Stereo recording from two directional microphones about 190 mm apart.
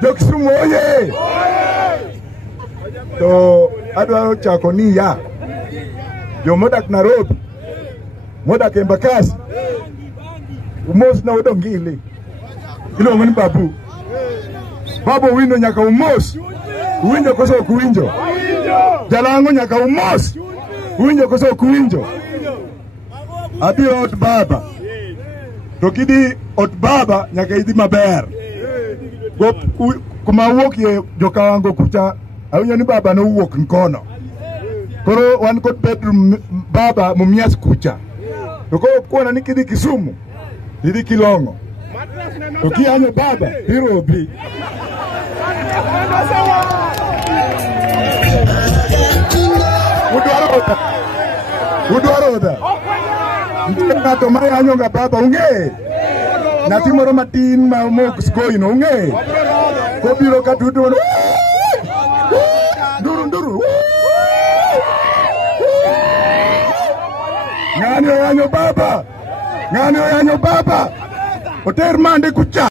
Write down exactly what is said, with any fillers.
Kisumu oye! To adwaro chako ni ya jo modak Nairobi, modak Embakasi, umos na udongile ilo ngani babu babu wino nyaka umos winjo koso kuwinjo jalango nyaka umos winjo koso kuwinjo ati ot baba to kidi ot baba nyaka idhi maber go kuma wuok ye joka wango kucha awinjo ni baba no wuok nkono koro wan kod bedroom baba mumias kucha to ko kuona ni kidi Kisumu idhi Kilongo to kianyo baba hiro bi Udwaroda Udwaroda Nkato maya anyonga baba unge Natimoro matin ma umok skoino unge Kopiro katutu Duru nduru Ngani oyanyo baba Ngani oyanyo baba Oter mande kucha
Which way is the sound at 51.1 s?
50° right (ahead or behind).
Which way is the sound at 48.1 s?
55° left (ahead or behind).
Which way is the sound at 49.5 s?
20° left (ahead or behind).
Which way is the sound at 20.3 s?
55° right (ahead or behind).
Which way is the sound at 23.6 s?
15° right (ahead or behind).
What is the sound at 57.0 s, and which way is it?
A man's voice, 20° right (ahead or behind).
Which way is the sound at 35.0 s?
Centre (ahead or behind).